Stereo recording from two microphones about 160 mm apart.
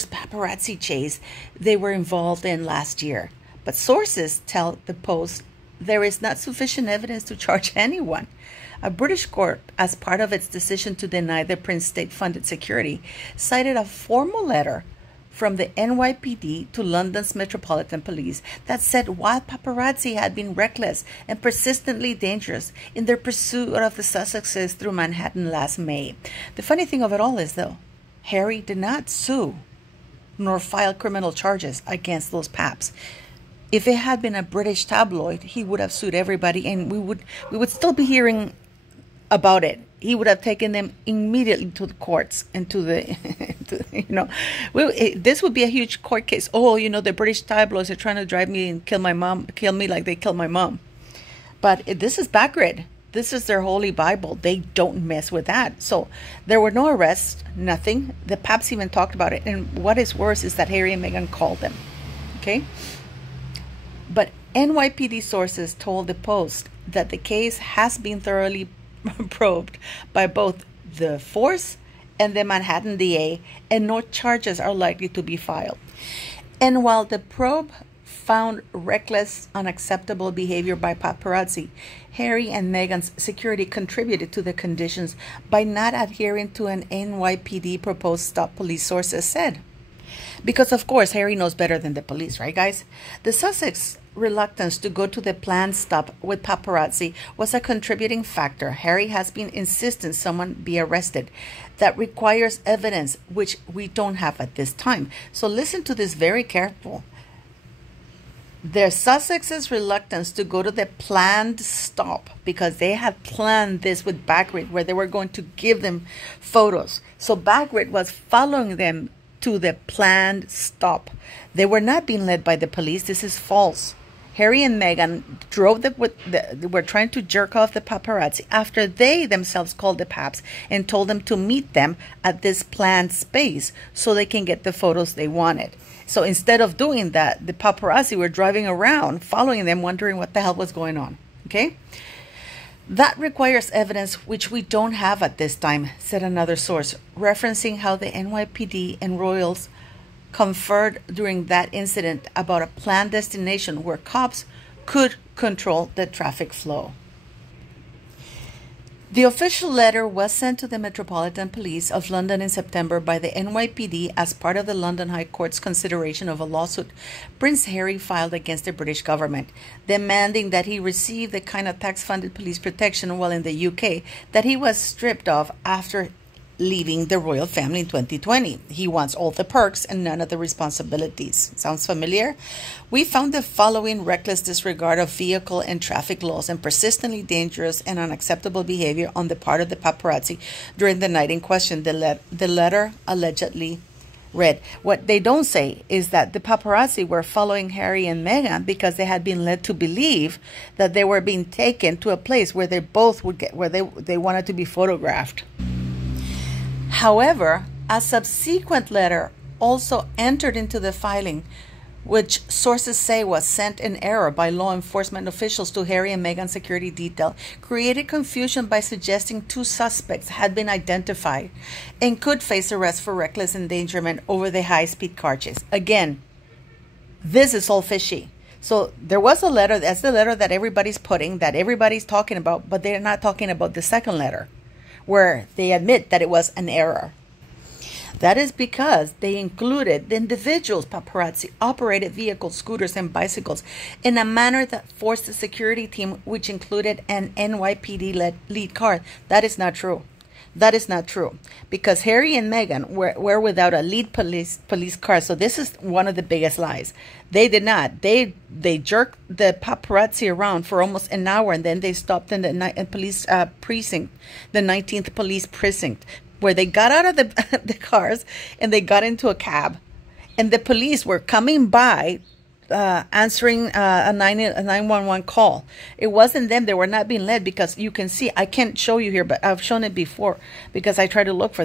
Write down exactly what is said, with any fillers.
paparazzi chase they were involved in last year. But sources tell the Post there is not sufficient evidence to charge anyone. A British court, as part of its decision to deny the Prince state-funded security, cited a formal letter from the N Y P D to London's Metropolitan Police that said while paparazzi had been reckless and persistently dangerous in their pursuit of the Sussexes through Manhattan last May. The funny thing of it all is, though, Harry did not sue nor file criminal charges against those paps. If it had been a British tabloid, he would have sued everybody, and we would we would still be hearing about it. He would have taken them immediately to the courts and to the, to, you know, well, it, this would be a huge court case. Oh, you know, the British tabloids are trying to drive me and kill my mom, kill me like they killed my mom. But it, this is Bagrid. This is their holy Bible. They don't mess with that. So there were no arrests, nothing. The paps even talked about it. And what is worse is that Harry and Meghan called them. Okay? But N Y P D sources told the Post that the case has been thoroughly probed by both the force and the Manhattan D A, and no charges are likely to be filed. And while the probe found reckless, unacceptable behavior by paparazzi, Harry and Meghan's security contributed to the conditions by not adhering to an N Y P D proposed stop, police sources said. Because, of course, Harry knows better than the police, right, guys? The Sussex reluctance to go to the planned stop with paparazzi was a contributing factor. Harry has been insisting someone be arrested. That requires evidence, which we don't have at this time. So listen to this very careful. Their Sussex's reluctance to go to the planned stop, because they had planned this with Bagrid, where they were going to give them photos. So Bagrid was following them to the planned stop. They were not being led by the police. This is false. Harry and Meghan drove the, with the, they were trying to jerk off the paparazzi after they themselves called the paps and told them to meet them at this planned space so they can get the photos they wanted. So instead of doing that, the paparazzi were driving around, following them, wondering what the hell was going on. Okay? That requires evidence which we don't have at this time, said another source, referencing how the N Y P D and Royals conferred during that incident about a planned destination where cops could control the traffic flow. The official letter was sent to the Metropolitan Police of London in September by the N Y P D as part of the London High Court's consideration of a lawsuit Prince Harry filed against the British government, demanding that he receive the kind of tax-funded police protection while in the U K that he was stripped of after leaving the royal family in twenty twenty. He wants all the perks and none of the responsibilities. Sounds familiar? We found the following reckless disregard of vehicle and traffic laws and persistently dangerous and unacceptable behavior on the part of the paparazzi during the night in question, the, le the letter allegedly read. What they don't say is that the paparazzi were following Harry and Meghan because they had been led to believe that they were being taken to a place where they both would get, where they, they wanted to be photographed. However, a subsequent letter also entered into the filing, which sources say was sent in error by law enforcement officials to Harry and Meghan's security detail, created confusion by suggesting two suspects had been identified and could face arrest for reckless endangerment over the high-speed car chase. Again, this is all fishy. So there was a letter, that's the letter that everybody's putting, that everybody's talking about, but they're not talking about the second letter, where they admit that it was an error. That is because they included the individuals paparazzi operated vehicles, scooters, and bicycles in a manner that forced the security team, which included an N Y P D-led lead car. That is not true. That is not true, because Harry and Meghan were, were without a lead police police car. So this is one of the biggest lies. They did not. They they jerked the paparazzi around for almost an hour, and then they stopped in the night police uh, precinct, the nineteenth police precinct, where they got out of the the cars and they got into a cab, and the police were coming by. Uh, answering uh, a nine one one call. It wasn't them. They were not being led, because you can see, I can't show you here, but I've shown it before because I try to look for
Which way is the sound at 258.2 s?
5° left (ahead or behind).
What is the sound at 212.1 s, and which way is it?
Speech, centre (ahead or behind).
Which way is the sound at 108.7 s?
5° left (ahead or behind).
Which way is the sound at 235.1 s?
5° left (ahead or behind).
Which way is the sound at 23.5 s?
5° left (ahead or behind).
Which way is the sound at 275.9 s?
10° left (ahead or behind).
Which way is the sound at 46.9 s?
Centre (ahead or behind).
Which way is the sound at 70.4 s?
Centre (ahead or behind).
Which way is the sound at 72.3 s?
10° left (ahead or behind).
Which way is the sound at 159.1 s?
10° left (ahead or behind).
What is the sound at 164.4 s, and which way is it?
A woman's voice, 5° left (ahead or behind).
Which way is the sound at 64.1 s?
10° left (ahead or behind).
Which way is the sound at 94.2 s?
5° left (ahead or behind).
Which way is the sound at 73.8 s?
10° left (ahead or behind).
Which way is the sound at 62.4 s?
5° left (ahead or behind).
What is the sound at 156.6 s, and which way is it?
Speech, 15° right (ahead or behind).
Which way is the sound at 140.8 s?
Centre (ahead or behind).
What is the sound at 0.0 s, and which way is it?
A woman's voice, centre (ahead or behind).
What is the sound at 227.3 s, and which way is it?
Speech, centre (ahead or behind).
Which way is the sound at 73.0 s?
35° right (ahead or behind).